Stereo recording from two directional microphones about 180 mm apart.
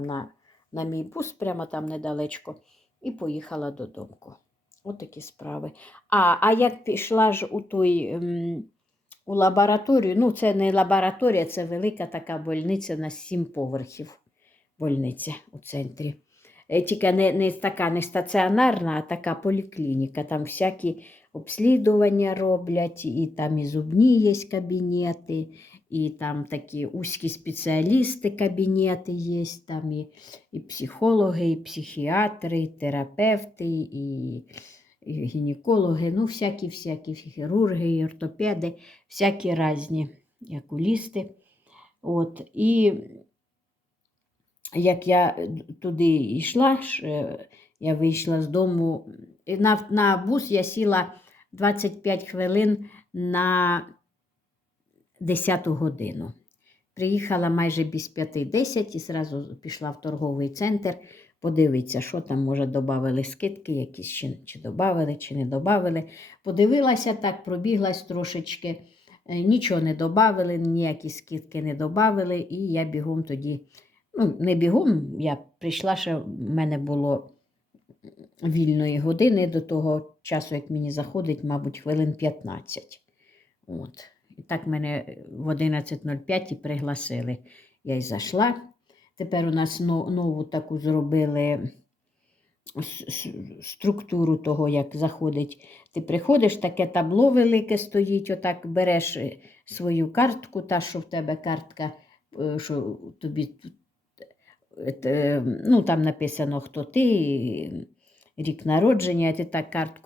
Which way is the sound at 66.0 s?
15° left (ahead or behind).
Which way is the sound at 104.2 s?
20° left (ahead or behind).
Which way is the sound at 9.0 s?
15° left (ahead or behind).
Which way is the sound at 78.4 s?
20° left (ahead or behind).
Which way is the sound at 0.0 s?
20° left (ahead or behind).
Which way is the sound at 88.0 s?
20° left (ahead or behind).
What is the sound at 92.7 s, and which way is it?
Speech, 10° left (ahead or behind).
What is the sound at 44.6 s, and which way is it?
A woman's voice, 10° left (ahead or behind).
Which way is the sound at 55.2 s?
10° left (ahead or behind).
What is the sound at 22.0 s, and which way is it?
Speech, 15° left (ahead or behind).